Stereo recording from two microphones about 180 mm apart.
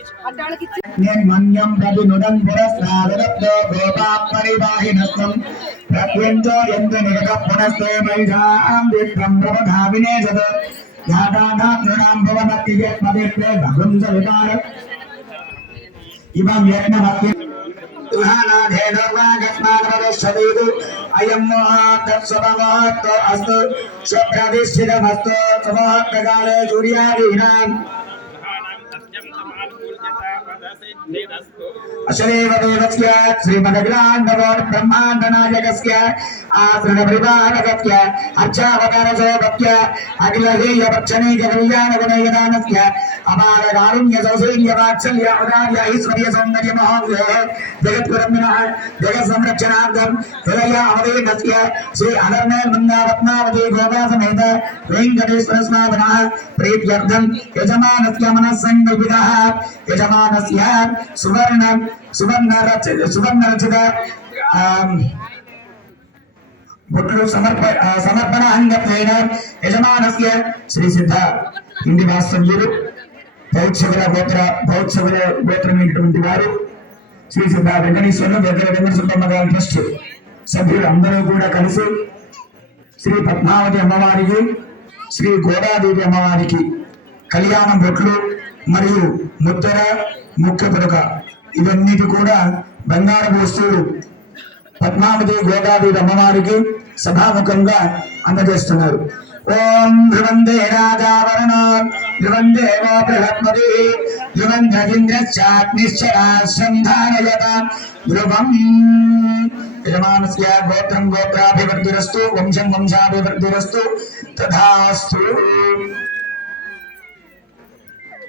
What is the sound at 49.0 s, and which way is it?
Speech, 70° left (ahead or behind).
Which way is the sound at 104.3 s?
60° left (ahead or behind).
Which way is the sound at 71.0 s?
65° left (ahead or behind).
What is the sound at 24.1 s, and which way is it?
A man's voice, 75° left (ahead or behind).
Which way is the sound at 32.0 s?
70° left (ahead or behind).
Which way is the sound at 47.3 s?
70° left (ahead or behind).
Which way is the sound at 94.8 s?
60° left (ahead or behind).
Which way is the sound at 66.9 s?
70° left (ahead or behind).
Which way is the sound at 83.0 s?
60° left (ahead or behind).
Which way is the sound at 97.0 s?
65° left (ahead or behind).